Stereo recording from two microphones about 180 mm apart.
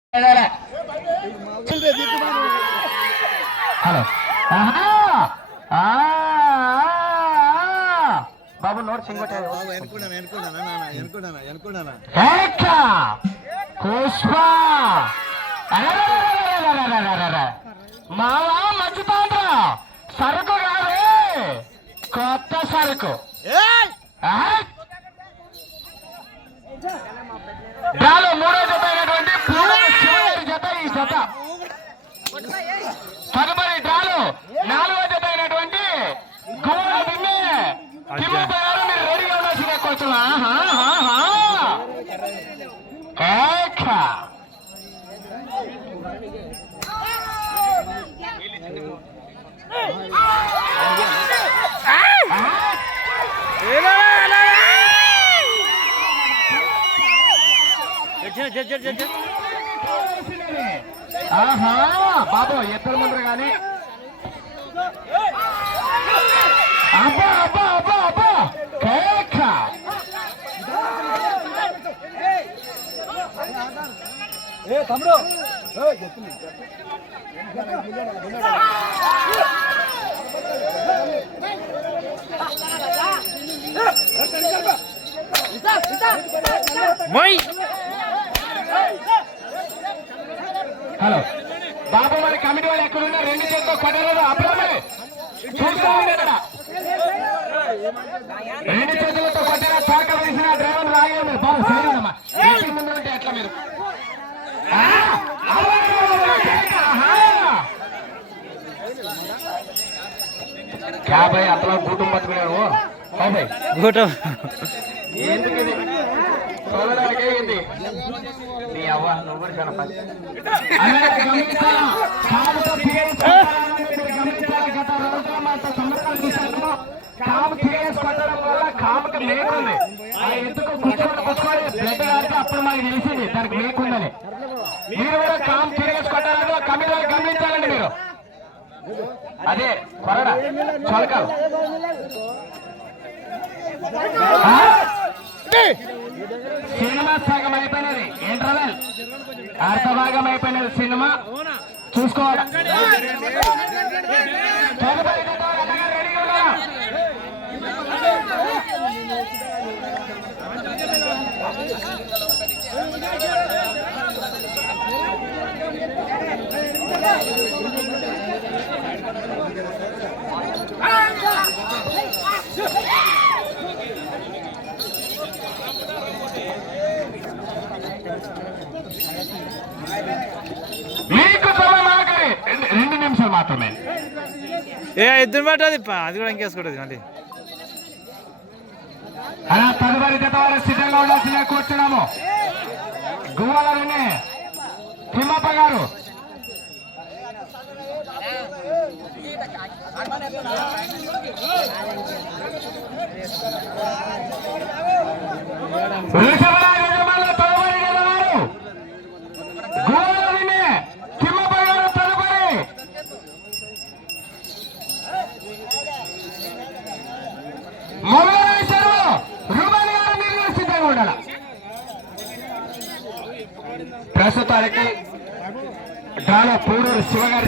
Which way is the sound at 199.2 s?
15° right (ahead or behind).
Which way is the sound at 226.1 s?
40° right (ahead or behind).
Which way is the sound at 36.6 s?
5° right (ahead or behind).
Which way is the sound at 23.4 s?
20° right (ahead or behind).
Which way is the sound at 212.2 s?
15° right (ahead or behind).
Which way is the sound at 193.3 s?
20° right (ahead or behind).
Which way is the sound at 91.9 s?
40° right (ahead or behind).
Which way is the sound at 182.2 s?
15° right (ahead or behind).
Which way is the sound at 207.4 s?
20° right (ahead or behind).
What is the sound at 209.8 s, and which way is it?
Sheep, 20° right (ahead or behind).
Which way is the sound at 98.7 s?
40° right (ahead or behind).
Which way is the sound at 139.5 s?
15° right (ahead or behind).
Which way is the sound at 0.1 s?
55° left (ahead or behind).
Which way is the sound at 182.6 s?
40° right (ahead or behind).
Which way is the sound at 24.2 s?
Centre (ahead or behind).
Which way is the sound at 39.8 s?
10° right (ahead or behind).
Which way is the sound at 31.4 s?
40° right (ahead or behind).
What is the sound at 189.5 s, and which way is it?
A man's voice, 30° right (ahead or behind).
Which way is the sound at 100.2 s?
40° right (ahead or behind).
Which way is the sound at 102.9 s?
25° right (ahead or behind).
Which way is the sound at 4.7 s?
Centre (ahead or behind).